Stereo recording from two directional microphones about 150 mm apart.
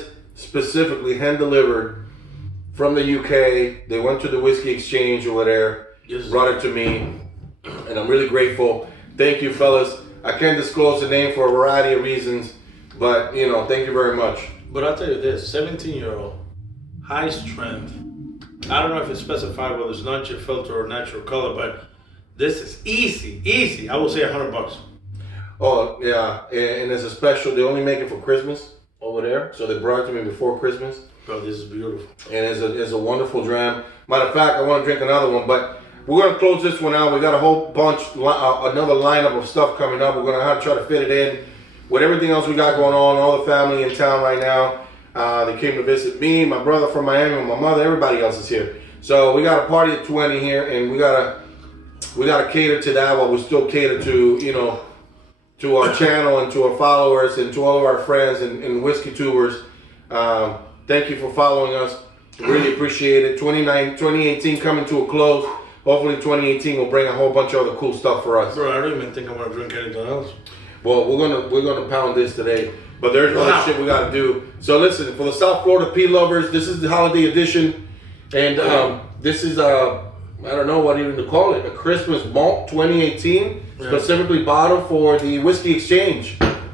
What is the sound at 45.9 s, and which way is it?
Speech, 15° left (ahead or behind).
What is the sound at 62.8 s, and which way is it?
Speech, 15° left (ahead or behind).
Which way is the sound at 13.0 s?
15° left (ahead or behind).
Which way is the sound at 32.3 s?
15° left (ahead or behind).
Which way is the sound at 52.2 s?
15° left (ahead or behind).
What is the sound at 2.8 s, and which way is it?
Speech, 15° left (ahead or behind).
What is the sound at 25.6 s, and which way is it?
A man's voice, 15° left (ahead or behind).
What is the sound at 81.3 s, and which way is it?
A man's voice, 15° left (ahead or behind).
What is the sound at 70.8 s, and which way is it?
A man's voice, 15° left (ahead or behind).